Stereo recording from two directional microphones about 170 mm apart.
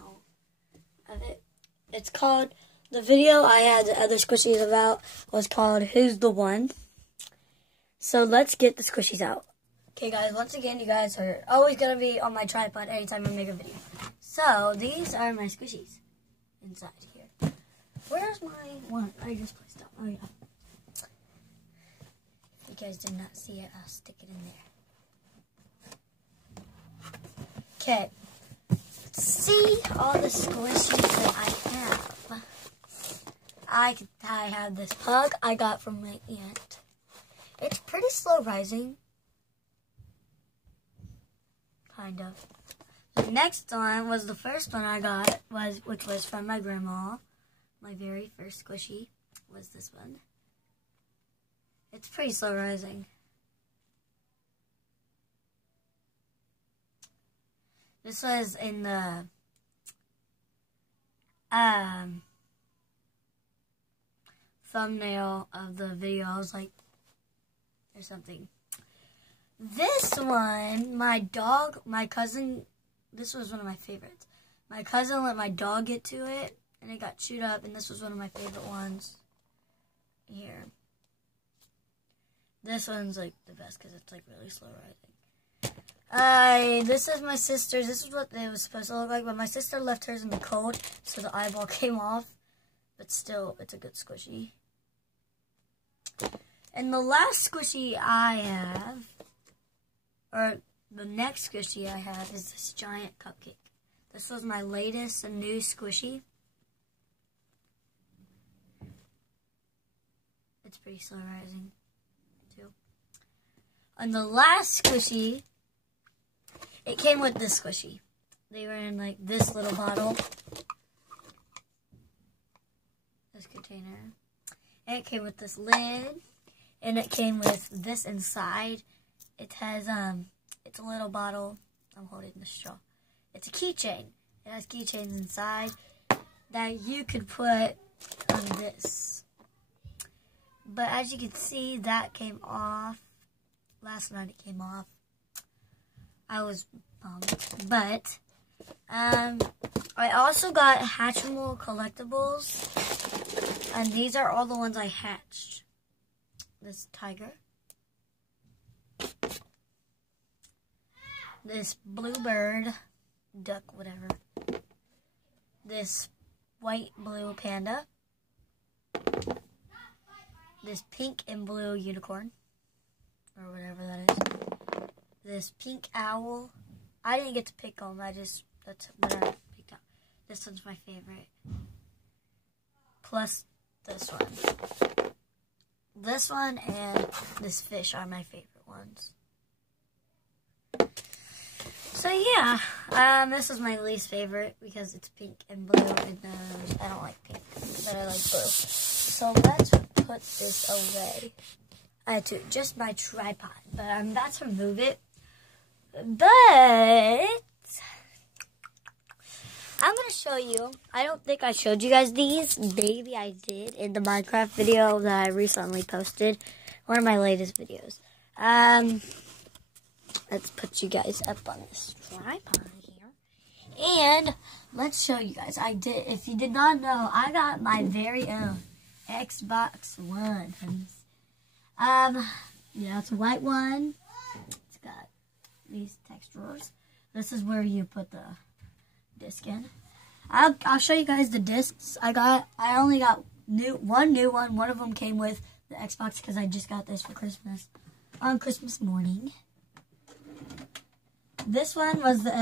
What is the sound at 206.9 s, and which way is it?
Clicking, 5° left (ahead or behind).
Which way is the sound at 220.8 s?
30° left (ahead or behind).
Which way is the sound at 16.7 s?
20° left (ahead or behind).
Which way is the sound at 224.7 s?
20° left (ahead or behind).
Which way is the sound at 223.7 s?
30° left (ahead or behind).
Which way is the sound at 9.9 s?
25° left (ahead or behind).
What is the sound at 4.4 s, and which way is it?
Speech, 20° left (ahead or behind).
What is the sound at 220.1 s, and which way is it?
Speech, 15° left (ahead or behind).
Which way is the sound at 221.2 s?
10° left (ahead or behind).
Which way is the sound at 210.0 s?
25° right (ahead or behind).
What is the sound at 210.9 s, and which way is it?
A woman's voice, centre (ahead or behind).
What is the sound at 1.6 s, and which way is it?
A woman's voice, 35° left (ahead or behind).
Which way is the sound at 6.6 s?
5° left (ahead or behind).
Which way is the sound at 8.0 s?
15° left (ahead or behind).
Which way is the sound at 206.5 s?
10° right (ahead or behind).